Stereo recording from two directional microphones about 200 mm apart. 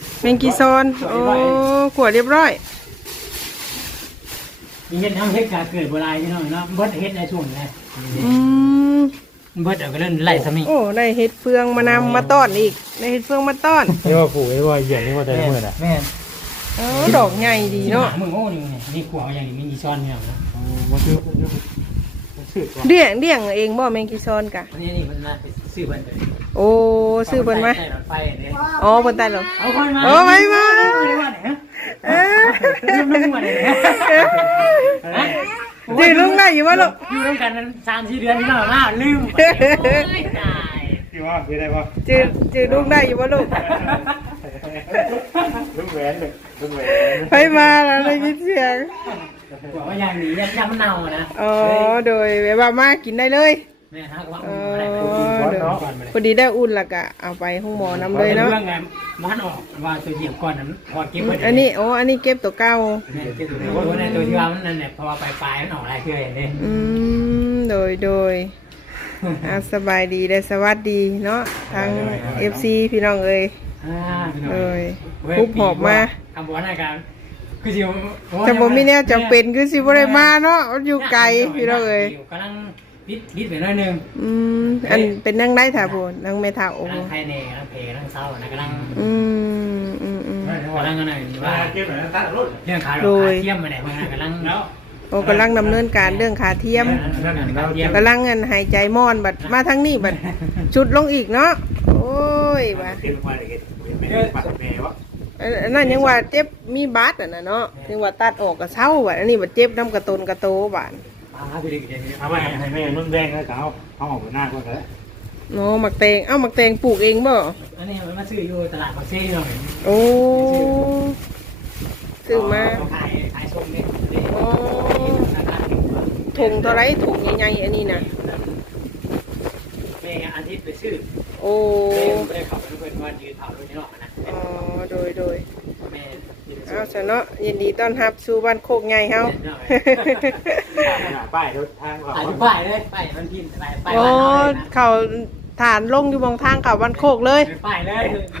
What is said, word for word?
แมงกีซอนโอ้ขวดเรียบร้อยมีเฮ็ดทำเฮ็ดกาเกิดโบราณพี่น้องเนาะเบิดเฮ็ดในช่วงนี้อืมเบิดเอาก็เล่นไล่ซะมีโอ้ได้เฮ็ดเฟืองมานำมาต้อนอีกได้เฮ็ดเฟืองมาต้อนนี่ว่าผูกไว้ว่าเหยียดนี่ว่าแต่ละมื้อน่ะแม่นเออดอกใหญ่ดีเนาะมึงโอ้นี่นี่ขวดอย่างนี้มีกี่ช้อนเนี่ยนะอ๋อบ่ซื้อเลี้ยงเลี้ยงเองบ่แมงกีซอนกะอันนี้นี่มันน่าซื้อเพิ่นโอ้ซื้อเพิ่นมาอ๋อเพิ่นตายแล้วเอาค่อยมาโอ้ไม่มาเออจีลุงได้อยู่ว่าลูกอยู่ร่วมกันสามสี่เดือนที่ผ่านมาลืมตายจีว่าจีได้ป่ะจีจีลุงได้อยู่ว่าลูกลุงแหวนเลยลุงแหวนไปมาแล้วได้ยินเสียงบอกว่าอย่างนี้ยังมันเน่านะอ๋อโดยแบบมากินได้เลยแม่ฮะว่าพอดีได้อุ่นละกะเอาไปห้องหมอน้ำเลยเนาะเรื่องไงมันออกว่าตัวเหยียบก่อนนั้นพอเก็บไว้อันนี้โอ้อันนี้เก็บตัวเก่าเก็บตัวเก่าเพราะในตัวที่ว่ามันนั่นแหละพอไปปลายมันออกอะไรเพื่ออย่างนี้อืมโดยโดยอ่าสบายดีได้สวัสดีเนาะทั้งเอฟซีพี่น้องเอ้ยเลยปุ๊บหอบมาคำบอกในการคือสิจะบ่มีแนวจำเป็นคือสิบ่ได้มาเนาะอยู่ไกลพี่น้องเอ้ยกำลังพิษพิษไปหน่อยนึงอืมอันเป็นนั่งได้ถ่าบุญนั่งไม่ถ่าโอ้นั่งไข่เน่นั่งเพนั่งเศร้านั่งกำลังอืมอืมอืมกำลังกันหน่อยว่าเรื่องขาดเรื่องขาเทียมมาไหนมากำลังโอ้กำลังดำเนินการเรื่องขาเทียมกำลังเงินหายใจม่อนบัดมาทั้งนี้บัดชุดลงอีกเนาะโอ้ยว่ะนั่นยังว่าเจ็บมีบาดอ่ะนะเนาะยังว่าตัดออกกระเช้าบัดอันนี้บัดเจ็บน้ำกระตุนกระโตบัดเอาไปให้แม่นุ่นแดงแล้วก็เอาเอาออกหน้าก่อนเลยโน้หมักแตงเอ้าหมักแตงปลูกเองบ่อันนี้มันมาซื้ออยู่ตลาดปักเซ่หน่อยโอ้ซื้อมาขายขายส้มเนี่ยโอ้ถุงเท่าไรถุงใหญ่ๆอันนี้นะแม่อาทิตย์ไปซื้อโอ้ไปขับรถเพื่อนว่ายืนถ่ายรถที่นอกนะอ๋อโดยโดยแม่เอาเสร็จเนาะยินดีต้อนรับสู่บ้านโคกไงเฮาป้ายรถทางป้ายเลยป้ายมันพิมพ์ป้ายป้ายโอ้เขาฐานลงอยู่บนทางเขาบ้านโคกเลยป้ายเลย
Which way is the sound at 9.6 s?
Centre (ahead or behind).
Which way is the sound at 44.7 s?
10° left (ahead or behind).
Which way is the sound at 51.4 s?
5° left (ahead or behind).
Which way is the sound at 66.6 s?
15° left (ahead or behind).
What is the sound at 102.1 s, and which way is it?
Boat, 15° left (ahead or behind).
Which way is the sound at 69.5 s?
15° left (ahead or behind).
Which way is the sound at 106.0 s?
15° left (ahead or behind).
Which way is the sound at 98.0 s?
15° left (ahead or behind).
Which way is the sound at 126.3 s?
20° left (ahead or behind).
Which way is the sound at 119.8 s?
15° left (ahead or behind).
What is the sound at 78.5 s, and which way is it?
Speech, 20° left (ahead or behind).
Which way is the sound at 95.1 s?
15° left (ahead or behind).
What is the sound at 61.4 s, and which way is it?
Speech, 20° left (ahead or behind).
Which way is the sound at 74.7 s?
15° left (ahead or behind).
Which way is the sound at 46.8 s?
10° left (ahead or behind).